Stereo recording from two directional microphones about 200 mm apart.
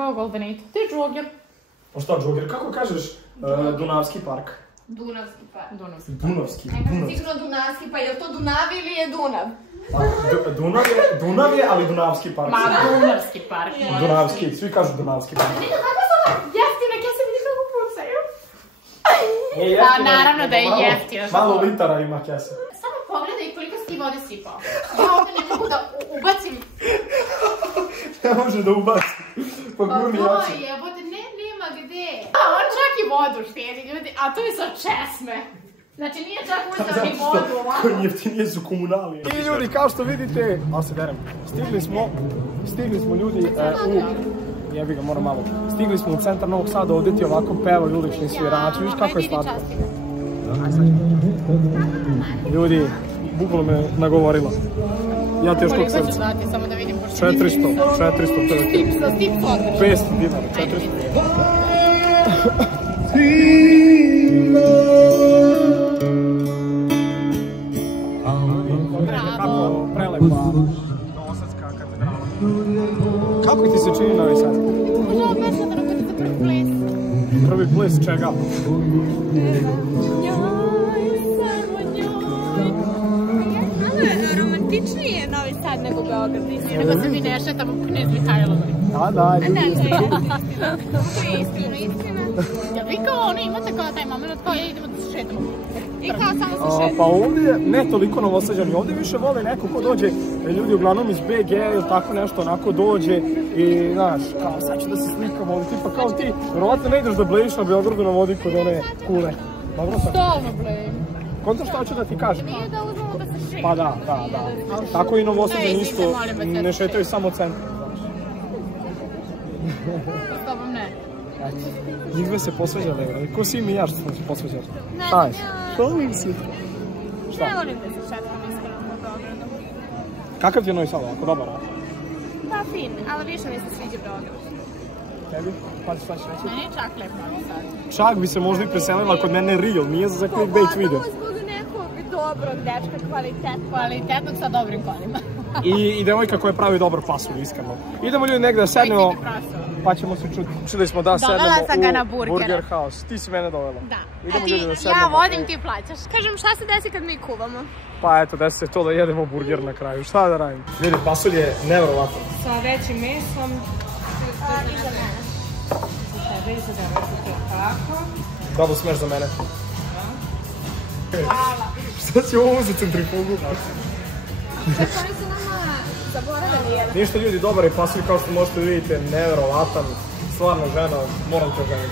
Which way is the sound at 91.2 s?
45° right (ahead or behind).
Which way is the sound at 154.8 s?
15° right (ahead or behind).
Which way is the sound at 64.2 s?
35° right (ahead or behind).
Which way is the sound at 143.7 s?
Centre (ahead or behind).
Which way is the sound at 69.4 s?
5° right (ahead or behind).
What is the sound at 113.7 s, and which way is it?
Speech, 5° right (ahead or behind).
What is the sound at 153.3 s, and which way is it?
Speech, 10° left (ahead or behind).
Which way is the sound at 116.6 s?
35° right (ahead or behind).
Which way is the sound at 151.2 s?
25° right (ahead or behind).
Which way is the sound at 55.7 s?
35° right (ahead or behind).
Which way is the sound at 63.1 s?
55° right (ahead or behind).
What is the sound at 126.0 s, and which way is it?
Speech, 50° right (ahead or behind).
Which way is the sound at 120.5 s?
Centre (ahead or behind).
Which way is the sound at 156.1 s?
30° right (ahead or behind).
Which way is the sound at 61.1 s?
50° right (ahead or behind).